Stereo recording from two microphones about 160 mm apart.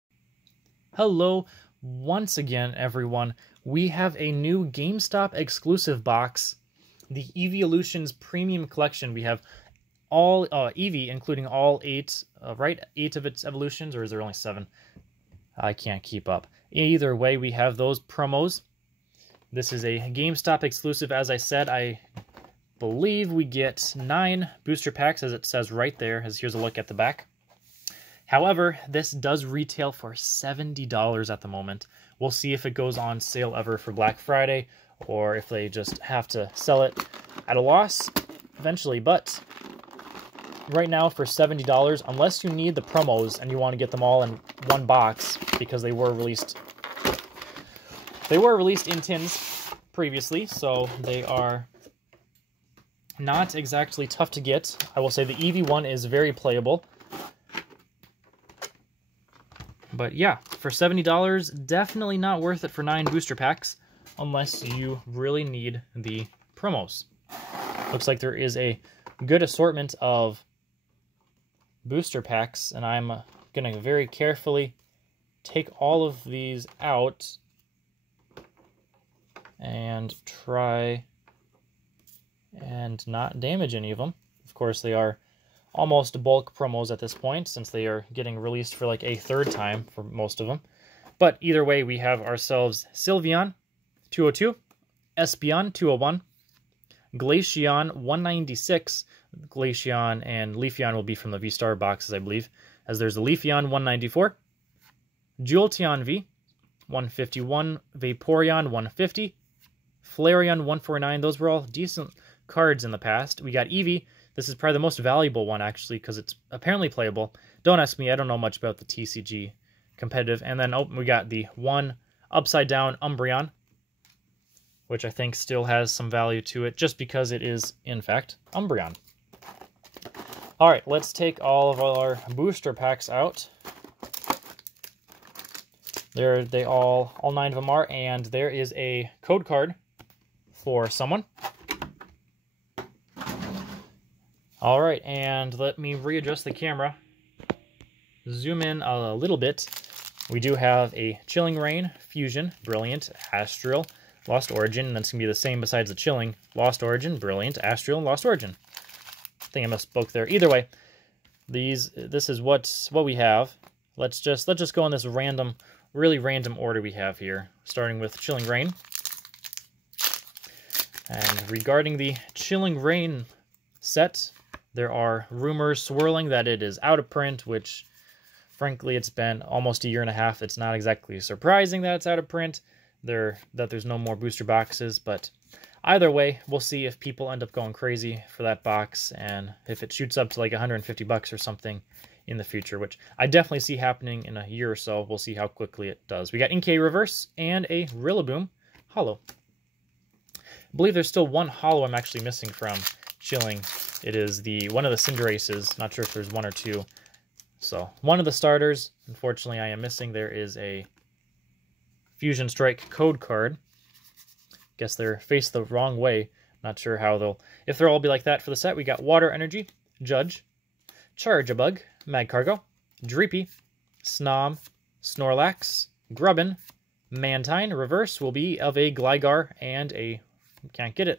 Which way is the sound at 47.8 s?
15° right (ahead or behind).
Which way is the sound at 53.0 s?
45° right (ahead or behind).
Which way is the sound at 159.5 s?
15° right (ahead or behind).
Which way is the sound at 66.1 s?
5° right (ahead or behind).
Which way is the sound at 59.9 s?
10° right (ahead or behind).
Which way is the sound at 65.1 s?
10° left (ahead or behind).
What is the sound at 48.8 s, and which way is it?
Speech, 15° right (ahead or behind).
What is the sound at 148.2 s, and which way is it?
Speech, 5° right (ahead or behind).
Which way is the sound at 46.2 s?
25° right (ahead or behind).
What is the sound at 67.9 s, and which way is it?
Speech, 20° right (ahead or behind).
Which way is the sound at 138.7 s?
10° right (ahead or behind).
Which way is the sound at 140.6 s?
20° left (ahead or behind).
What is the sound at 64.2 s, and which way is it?
Speech, 50° left (ahead or behind).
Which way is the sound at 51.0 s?
45° right (ahead or behind).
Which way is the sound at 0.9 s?
5° right (ahead or behind).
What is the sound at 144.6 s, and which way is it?
Speech, 10° right (ahead or behind).